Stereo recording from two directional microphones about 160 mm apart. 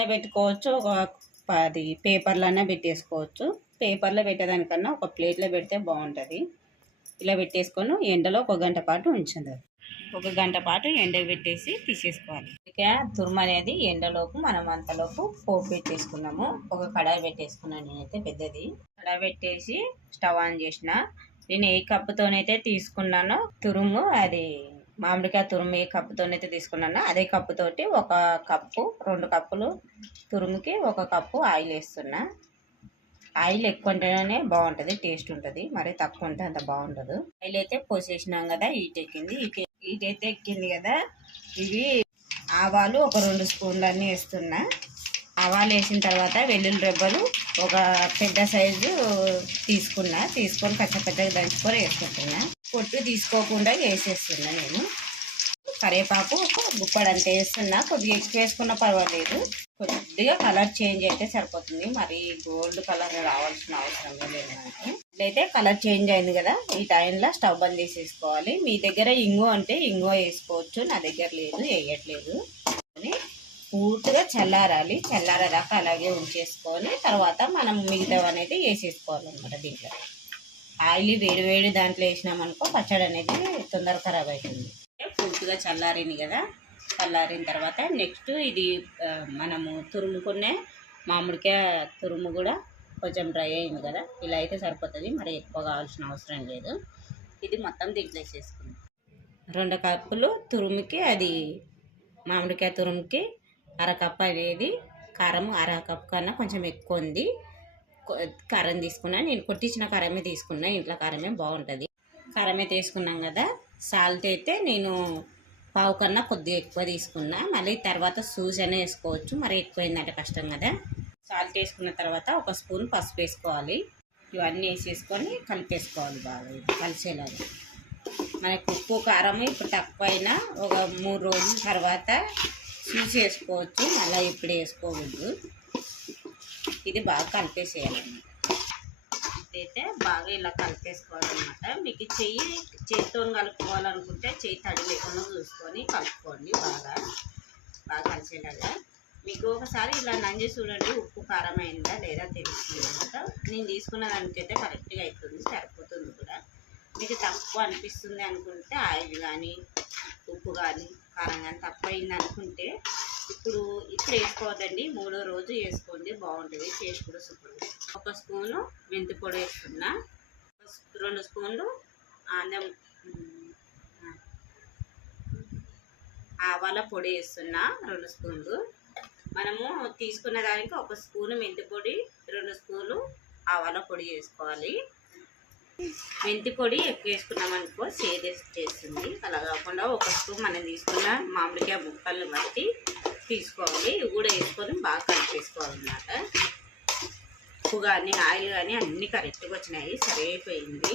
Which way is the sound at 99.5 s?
55° right (ahead or behind).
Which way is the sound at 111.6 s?
60° right (ahead or behind).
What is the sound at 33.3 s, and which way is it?
Speech, 35° right (ahead or behind).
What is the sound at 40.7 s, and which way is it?
Speech, 60° right (ahead or behind).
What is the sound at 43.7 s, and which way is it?
Speech, 50° right (ahead or behind).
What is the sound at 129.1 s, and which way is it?
A woman's voice, 65° right (ahead or behind).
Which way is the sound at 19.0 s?
40° right (ahead or behind).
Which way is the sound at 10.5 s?
Centre (ahead or behind).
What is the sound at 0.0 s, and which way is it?
Speech, 35° right (ahead or behind).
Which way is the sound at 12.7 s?
55° right (ahead or behind).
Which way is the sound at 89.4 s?
50° right (ahead or behind).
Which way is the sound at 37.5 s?
55° right (ahead or behind).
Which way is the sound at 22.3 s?
35° right (ahead or behind).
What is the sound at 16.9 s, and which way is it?
A woman's voice, 60° right (ahead or behind).